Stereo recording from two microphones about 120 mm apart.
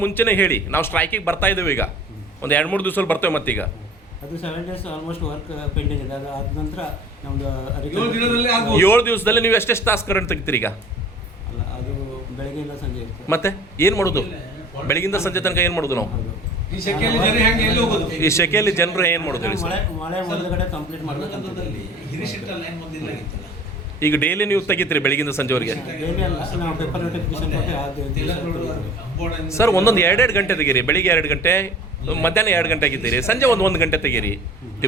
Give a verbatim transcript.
ಮುಂಚೆನೇ ಹೇಳಿ ನಾವು ಸ್ಟ್ರೈಕಿಗೆ ಬರ್ತಾ ಇದ್ದೀವಿ. ಈಗ ಒಂದು ಎರಡು ಮೂರು ದಿವಸದಲ್ಲಿ ಬರ್ತೇವೆ. ಮತ್ತೀಗ ಅದು seven days almost work pending ಇದೆ. ಅದು ಆದ ನಂತರ ನಮ್ಮದು ಏಳು ದಿವಸದಲ್ಲಿ ನೀವು ಎಷ್ಟೆಷ್ಟು ತಾಸು ಕರೆಂಟ್ ತೆಗಿತೀರಿ ಈಗ? ಅಲ್ಲ, ಅದು ಬೆಳಗ್ಗೆಯಿಂದ ಸಂಜೆ ಇರುತ್ತೆ. ಮತ್ತೆ ಏನು ಮಾಡೋದು? ಬೆಳಗಿಂದ ಸಂಜೆ ತನಕ ಏನು ಮಾಡೋದು ನಾವು? ಈ ಶೆಕೆಯಲ್ಲಿ ಜನರು ಏನು ಮಾಡೋದು ಹೇಳಿ ಸರ್? ಈಗ ಡೈಲಿ ನೀವು ತೆಗಿತೀರಿ ಬೆಳಗಿಂದ ಸಂಜೆವರೆಗೆ? ಸರ್ ಒಂದೊಂದು ಎರಡೆರಡು ಗಂಟೆ ತೆಗೀರಿ. ಬೆಳಿಗ್ಗೆ ಎರಡು ಗಂಟೆ, ಮಧ್ಯಾಹ್ನ ಎರಡು ಗಂಟೆ ಆಗಿದ್ದೀರಿ, ಸಂಜೆ ಒಂದು ಒಂದು ಗಂಟೆ ತೆಗೀರಿ.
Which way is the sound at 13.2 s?
20° left (ahead or behind).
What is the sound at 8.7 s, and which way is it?
A man's voice, 20° left (ahead or behind).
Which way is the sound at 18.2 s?
20° left (ahead or behind).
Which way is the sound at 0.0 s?
15° left (ahead or behind).